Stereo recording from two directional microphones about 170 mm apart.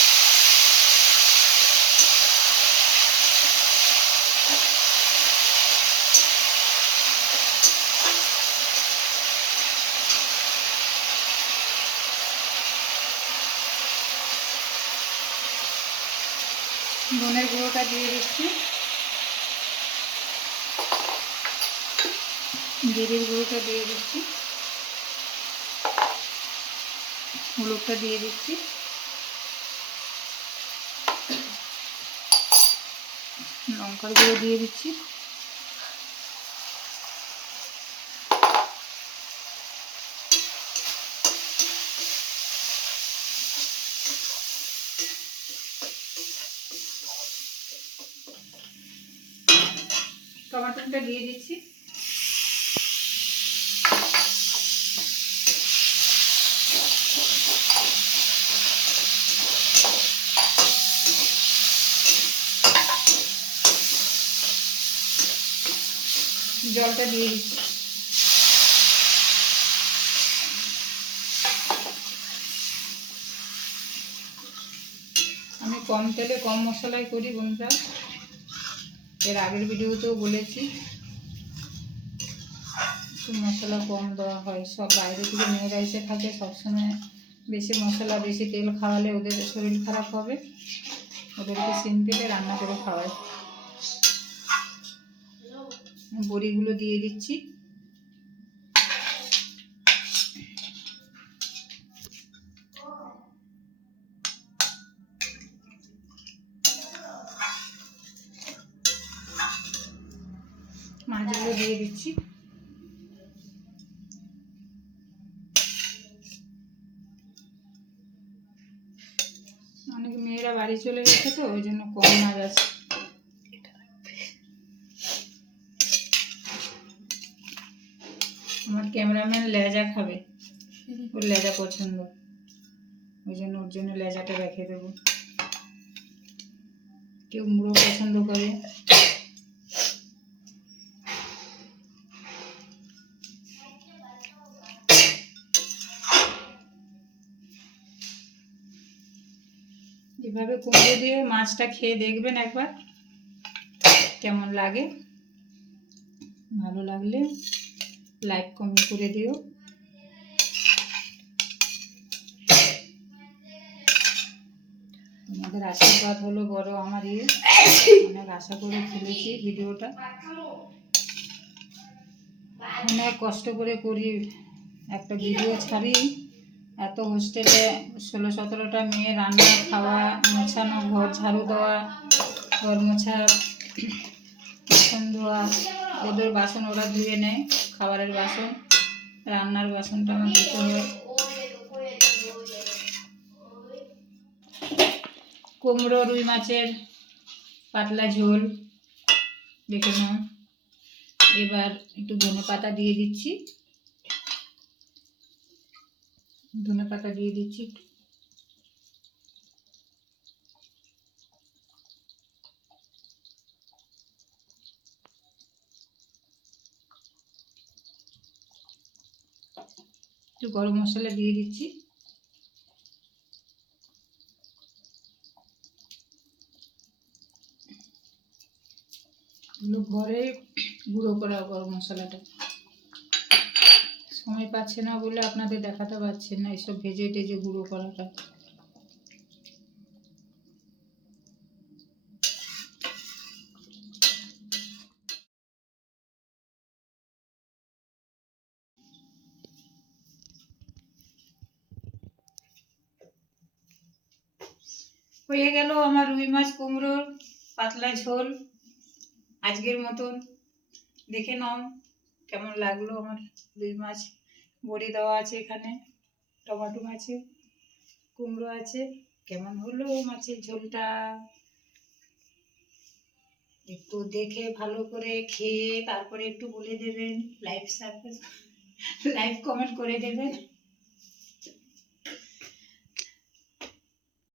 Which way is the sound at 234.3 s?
40° right (ahead or behind).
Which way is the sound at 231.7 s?
40° right (ahead or behind).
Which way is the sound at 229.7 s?
45° right (ahead or behind).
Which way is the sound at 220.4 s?
55° right (ahead or behind).